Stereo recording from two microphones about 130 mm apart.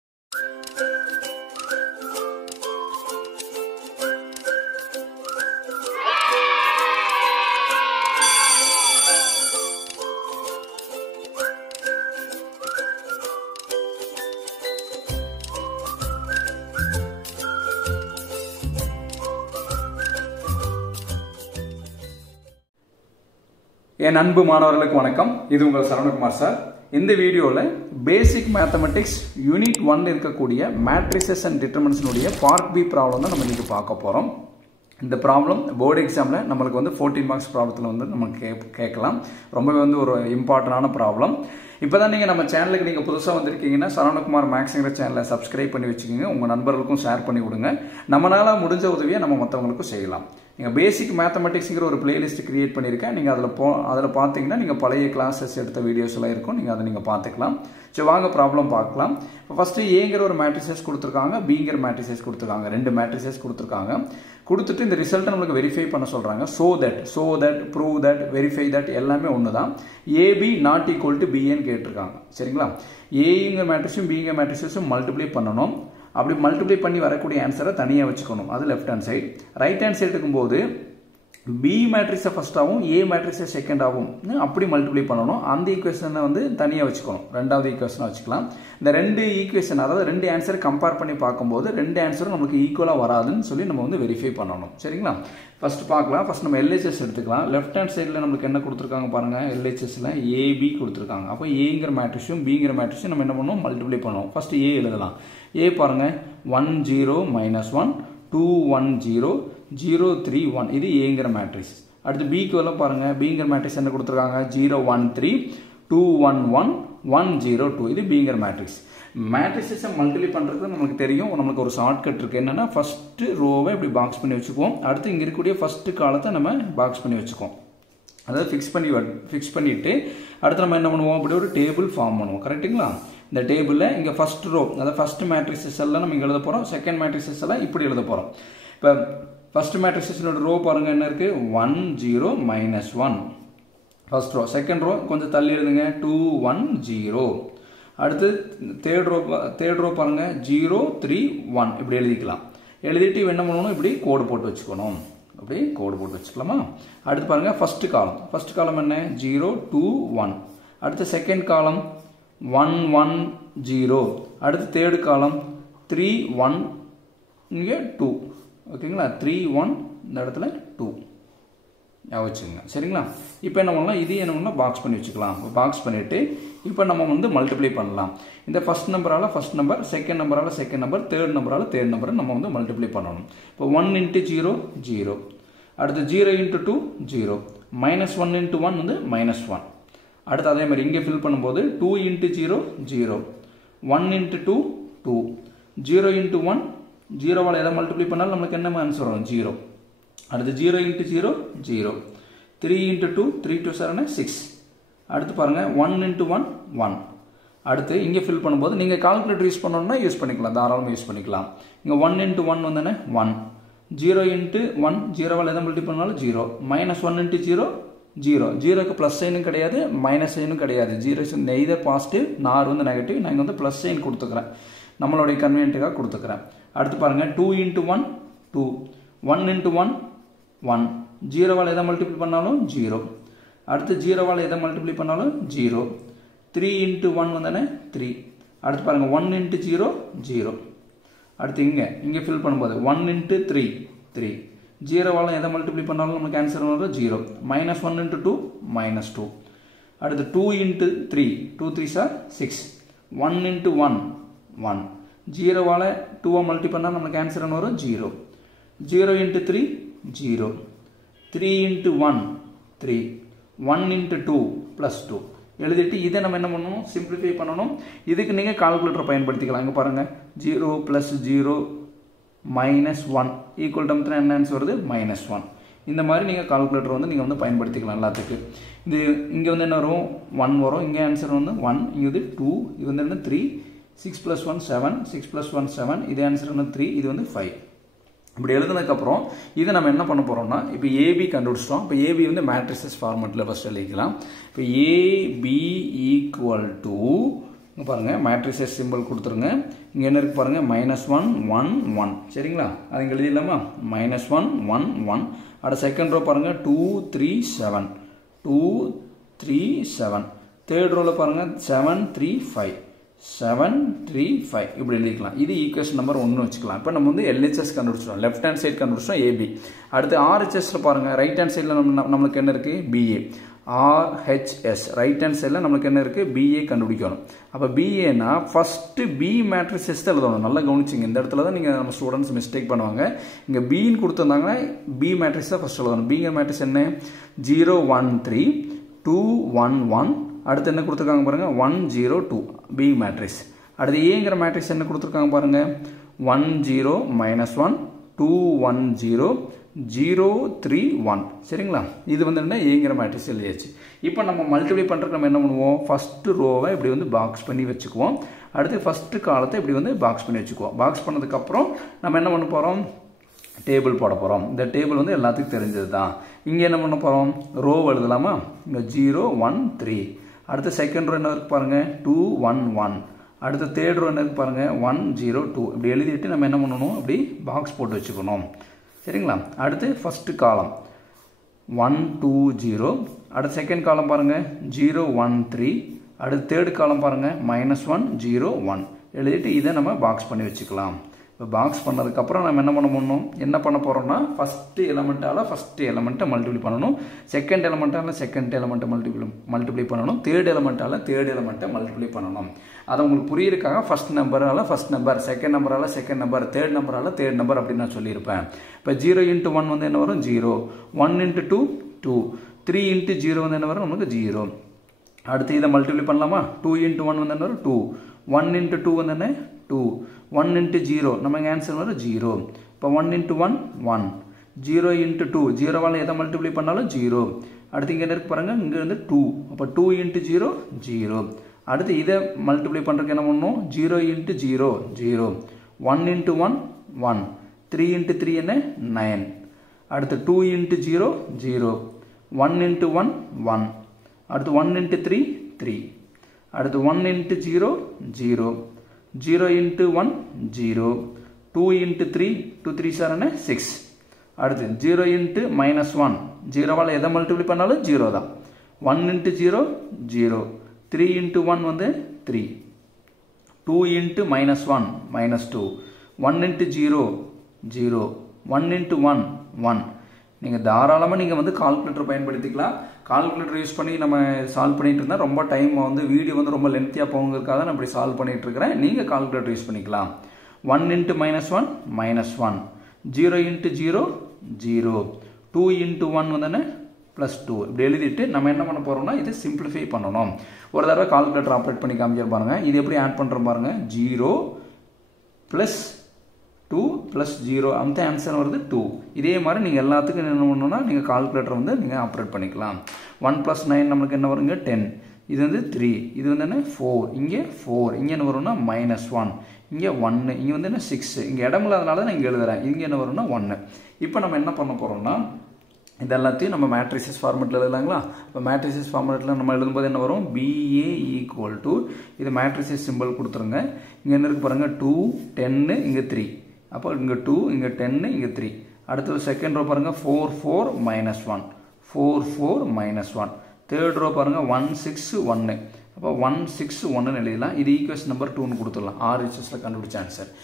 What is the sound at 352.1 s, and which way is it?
Speech, 30° left (ahead or behind).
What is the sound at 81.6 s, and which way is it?
A man's voice, 20° left (ahead or behind).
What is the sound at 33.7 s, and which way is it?
A man's voice, 20° left (ahead or behind).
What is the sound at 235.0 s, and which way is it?
A man's voice, 35° left (ahead or behind).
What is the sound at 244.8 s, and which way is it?
A man's voice, 35° left (ahead or behind).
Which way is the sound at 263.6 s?
40° left (ahead or behind).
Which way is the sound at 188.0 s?
45° left (ahead or behind).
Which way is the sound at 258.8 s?
40° left (ahead or behind).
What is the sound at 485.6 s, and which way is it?
A man's voice, 10° left (ahead or behind).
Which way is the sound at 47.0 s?
15° left (ahead or behind).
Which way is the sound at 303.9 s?
50° left (ahead or behind).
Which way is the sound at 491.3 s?
35° left (ahead or behind).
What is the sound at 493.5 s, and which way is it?
Speech, 30° left (ahead or behind).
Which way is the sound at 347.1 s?
30° left (ahead or behind).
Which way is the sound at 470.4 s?
10° left (ahead or behind).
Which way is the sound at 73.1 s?
35° left (ahead or behind).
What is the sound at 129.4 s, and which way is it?
A man's voice, 45° left (ahead or behind).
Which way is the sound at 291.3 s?
15° left (ahead or behind).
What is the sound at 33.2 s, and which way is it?
Speech, centre (ahead or behind).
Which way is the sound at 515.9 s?
15° left (ahead or behind).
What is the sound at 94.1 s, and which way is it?
Speech, 40° left (ahead or behind).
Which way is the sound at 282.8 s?
35° left (ahead or behind).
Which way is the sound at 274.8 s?
40° left (ahead or behind).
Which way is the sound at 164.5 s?
35° left (ahead or behind).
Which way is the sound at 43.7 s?
10° left (ahead or behind).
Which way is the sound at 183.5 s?
55° left (ahead or behind).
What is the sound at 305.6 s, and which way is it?
Speech, 50° left (ahead or behind).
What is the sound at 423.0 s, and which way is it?
A man's voice, 15° left (ahead or behind).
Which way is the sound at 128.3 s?
25° left (ahead or behind).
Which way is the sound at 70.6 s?
30° left (ahead or behind).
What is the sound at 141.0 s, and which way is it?
Speech, 45° left (ahead or behind).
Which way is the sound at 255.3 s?
40° left (ahead or behind).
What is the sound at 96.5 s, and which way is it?
A man's voice, 30° left (ahead or behind).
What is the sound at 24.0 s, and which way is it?
A man's voice, 20° left (ahead or behind).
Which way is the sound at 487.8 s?
10° left (ahead or behind).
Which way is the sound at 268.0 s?
10° left (ahead or behind).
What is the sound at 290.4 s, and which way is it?
Speech, centre (ahead or behind).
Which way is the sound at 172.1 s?
40° left (ahead or behind).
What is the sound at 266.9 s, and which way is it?
Speech, 10° right (ahead or behind).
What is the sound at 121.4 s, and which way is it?
Speech, 45° left (ahead or behind).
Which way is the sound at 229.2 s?
40° left (ahead or behind).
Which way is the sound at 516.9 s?
20° left (ahead or behind).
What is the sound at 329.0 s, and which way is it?
Speech, 15° left (ahead or behind).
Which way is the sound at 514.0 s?
20° left (ahead or behind).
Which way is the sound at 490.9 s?
20° left (ahead or behind).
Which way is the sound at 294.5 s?
45° left (ahead or behind).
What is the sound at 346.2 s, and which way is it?
Speech, 15° left (ahead or behind).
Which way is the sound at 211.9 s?
45° left (ahead or behind).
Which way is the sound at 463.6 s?
15° left (ahead or behind).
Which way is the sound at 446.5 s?
15° left (ahead or behind).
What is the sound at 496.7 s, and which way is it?
Speech, 30° left (ahead or behind).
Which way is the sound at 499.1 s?
5° left (ahead or behind).